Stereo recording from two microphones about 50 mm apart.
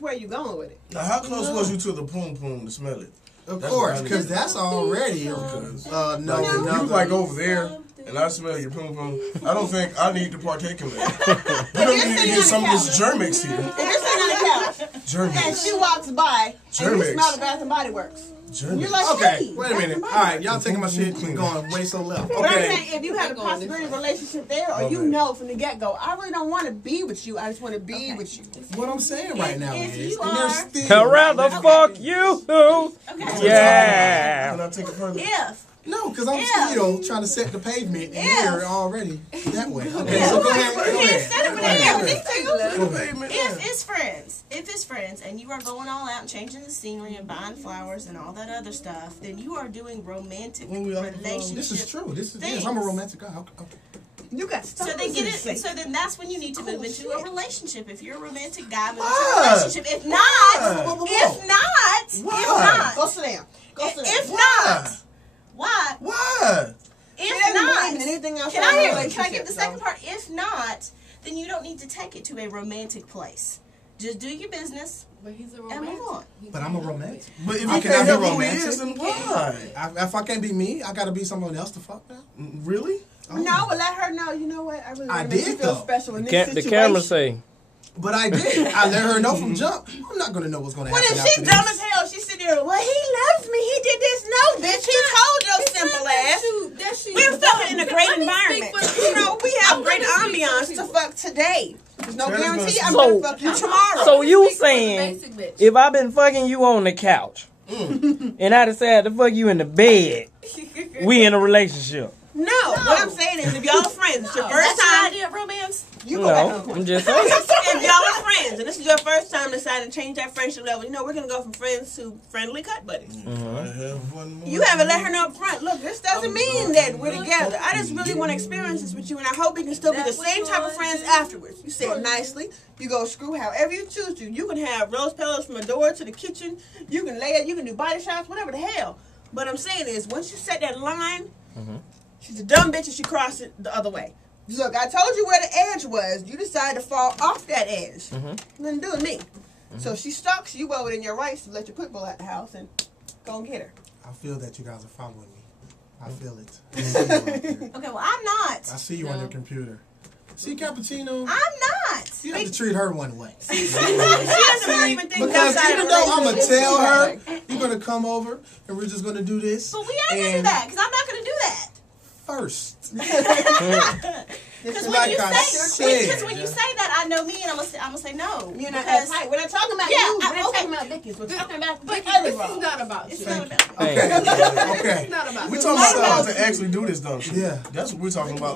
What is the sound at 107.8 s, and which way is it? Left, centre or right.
A child's voice, centre.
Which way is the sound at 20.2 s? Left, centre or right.
Centre.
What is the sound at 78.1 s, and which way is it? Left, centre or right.
Speech, centre.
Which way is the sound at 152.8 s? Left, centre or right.
Left.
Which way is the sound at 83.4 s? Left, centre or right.
Left.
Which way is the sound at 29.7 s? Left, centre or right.
Centre.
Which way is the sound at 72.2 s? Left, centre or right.
Left.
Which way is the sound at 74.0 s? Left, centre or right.
Centre.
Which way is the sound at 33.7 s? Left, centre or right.
Left.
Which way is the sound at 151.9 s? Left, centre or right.
Left.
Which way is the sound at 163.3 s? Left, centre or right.
Left.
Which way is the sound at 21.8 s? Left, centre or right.
Centre.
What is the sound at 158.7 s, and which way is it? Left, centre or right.
Speech, centre.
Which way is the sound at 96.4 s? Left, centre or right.
Left.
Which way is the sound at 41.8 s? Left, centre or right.
Centre.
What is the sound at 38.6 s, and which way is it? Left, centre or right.
Speech, centre.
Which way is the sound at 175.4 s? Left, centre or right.
Centre.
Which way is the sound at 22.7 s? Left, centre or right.
Centre.